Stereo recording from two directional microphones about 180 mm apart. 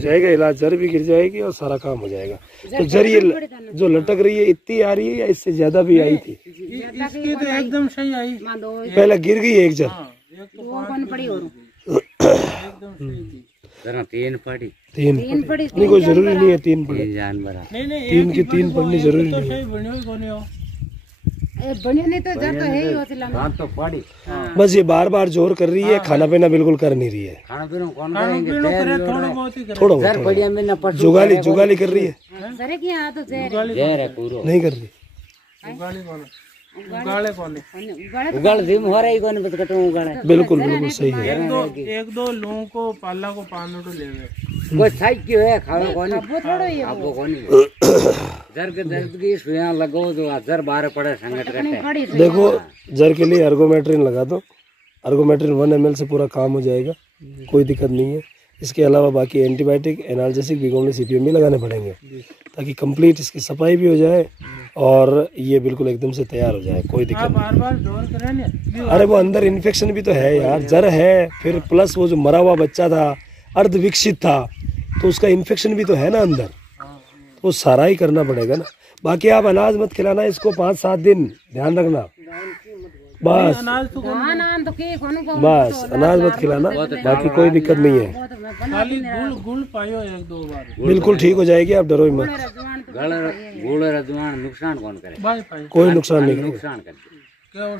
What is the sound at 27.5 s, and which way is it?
Speech, 20° left (ahead or behind).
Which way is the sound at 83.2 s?
10° left (ahead or behind).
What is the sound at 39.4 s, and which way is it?
Speech, 40° left (ahead or behind).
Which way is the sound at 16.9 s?
60° right (ahead or behind).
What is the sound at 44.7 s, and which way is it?
Speech, 50° left (ahead or behind).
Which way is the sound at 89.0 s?
50° left (ahead or behind).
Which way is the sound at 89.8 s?
30° left (ahead or behind).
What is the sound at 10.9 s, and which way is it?
Speech, 60° left (ahead or behind).